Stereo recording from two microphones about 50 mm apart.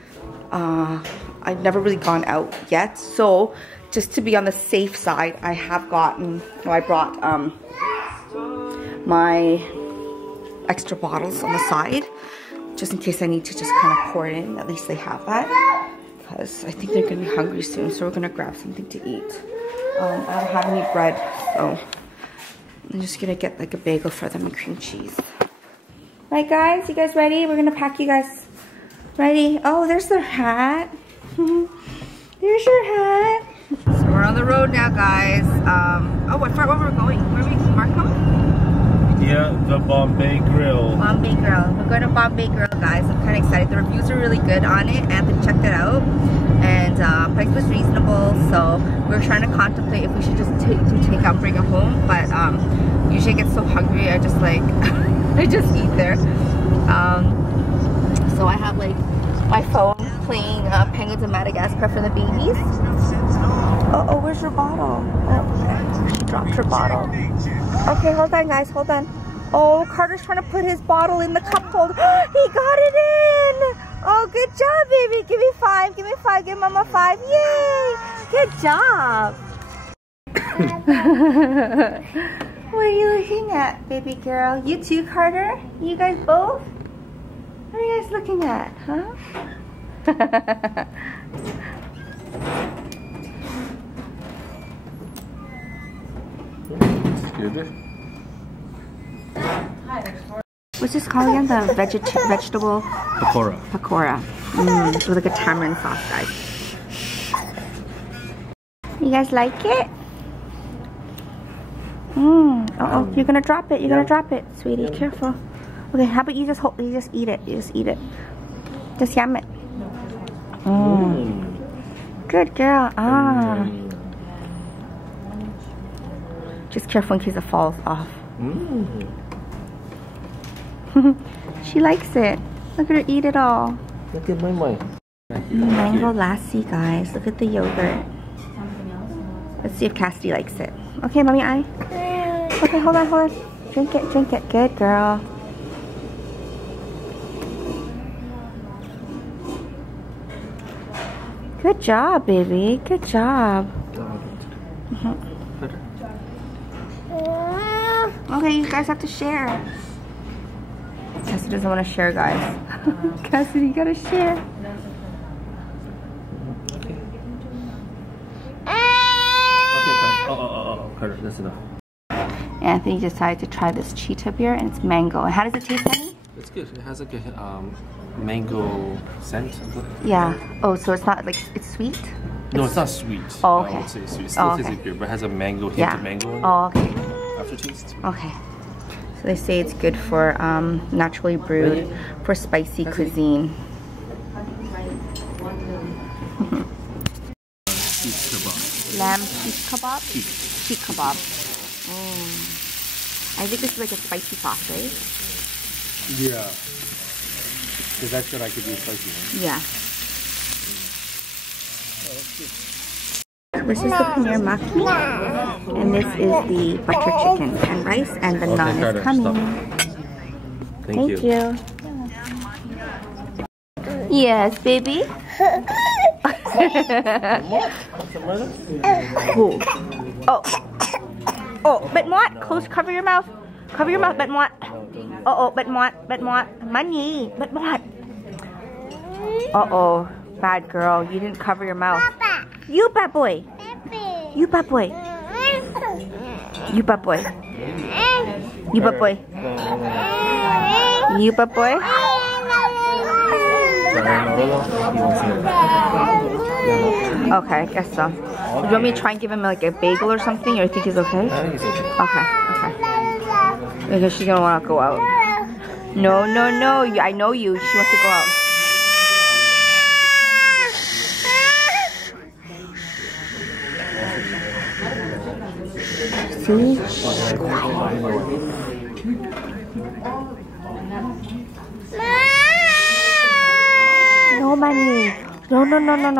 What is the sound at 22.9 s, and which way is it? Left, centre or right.
A woman's voice, centre.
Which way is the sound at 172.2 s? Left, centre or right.
Centre.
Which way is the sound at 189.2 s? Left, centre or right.
Centre.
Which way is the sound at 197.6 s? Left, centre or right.
Centre.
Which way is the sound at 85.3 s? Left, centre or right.
Right.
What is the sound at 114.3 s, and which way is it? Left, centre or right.
A woman's voice, left.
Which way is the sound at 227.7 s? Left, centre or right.
Right.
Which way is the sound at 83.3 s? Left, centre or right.
Right.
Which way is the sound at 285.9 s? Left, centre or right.
Left.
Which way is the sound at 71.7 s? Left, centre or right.
Right.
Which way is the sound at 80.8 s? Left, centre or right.
Centre.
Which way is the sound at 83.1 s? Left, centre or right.
Right.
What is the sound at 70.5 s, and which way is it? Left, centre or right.
Speech, right.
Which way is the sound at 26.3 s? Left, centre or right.
Right.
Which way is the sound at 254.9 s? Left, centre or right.
Right.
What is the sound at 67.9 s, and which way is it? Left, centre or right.
Speech, right.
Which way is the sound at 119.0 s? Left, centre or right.
Left.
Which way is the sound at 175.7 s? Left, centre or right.
Left.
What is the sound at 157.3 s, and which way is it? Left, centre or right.
Cat, left.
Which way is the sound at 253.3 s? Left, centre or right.
Right.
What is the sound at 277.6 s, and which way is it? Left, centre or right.
Speech, left.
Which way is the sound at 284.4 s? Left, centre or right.
Left.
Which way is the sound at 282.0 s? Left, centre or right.
Centre.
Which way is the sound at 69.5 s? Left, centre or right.
Right.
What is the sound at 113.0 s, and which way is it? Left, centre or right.
A woman's voice, left.